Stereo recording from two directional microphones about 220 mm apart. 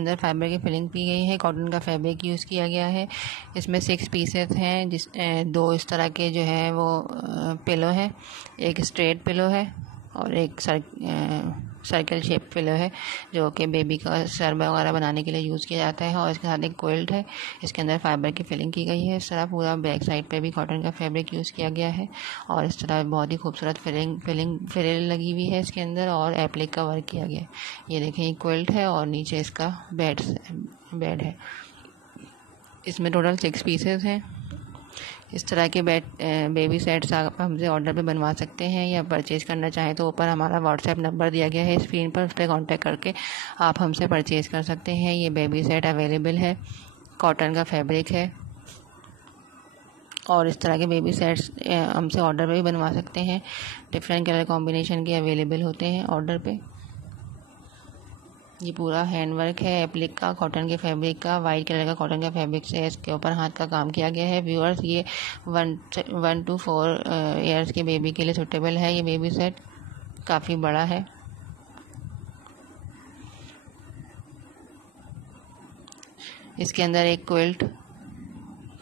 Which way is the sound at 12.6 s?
45° right (ahead or behind).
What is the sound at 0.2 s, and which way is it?
Speech, 45° right (ahead or behind).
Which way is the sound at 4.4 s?
45° right (ahead or behind).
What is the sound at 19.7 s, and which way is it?
Speech, 40° right (ahead or behind).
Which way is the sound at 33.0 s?
40° right (ahead or behind).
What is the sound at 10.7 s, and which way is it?
Speech, 45° right (ahead or behind).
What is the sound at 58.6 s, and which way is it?
Speech, 35° right (ahead or behind).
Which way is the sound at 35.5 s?
40° right (ahead or behind).